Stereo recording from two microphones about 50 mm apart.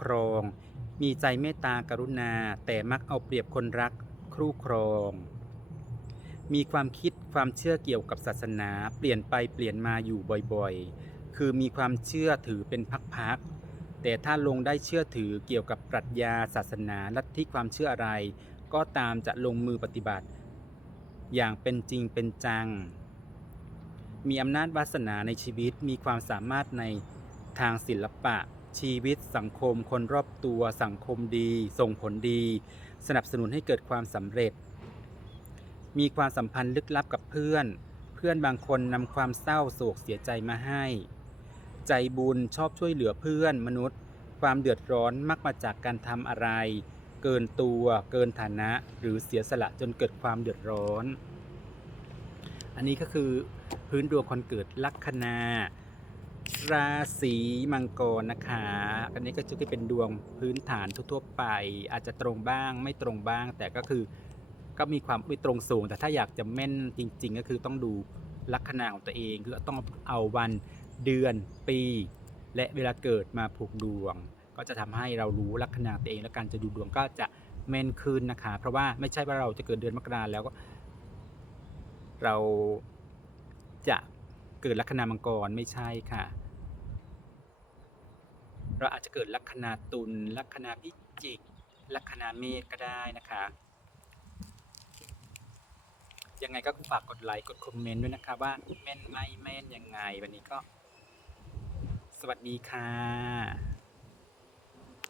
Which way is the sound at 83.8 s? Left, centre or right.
Right.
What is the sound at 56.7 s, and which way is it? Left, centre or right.
Speech, centre.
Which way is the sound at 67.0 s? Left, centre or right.
Right.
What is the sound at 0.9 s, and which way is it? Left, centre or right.
Speech, right.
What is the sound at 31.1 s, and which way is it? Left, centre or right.
Speech, centre.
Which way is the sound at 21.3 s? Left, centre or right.
Right.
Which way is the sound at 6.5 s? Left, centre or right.
Right.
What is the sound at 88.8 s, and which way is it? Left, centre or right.
Speech, right.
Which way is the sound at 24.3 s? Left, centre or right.
Right.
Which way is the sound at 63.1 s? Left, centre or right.
Right.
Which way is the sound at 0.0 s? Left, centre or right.
Right.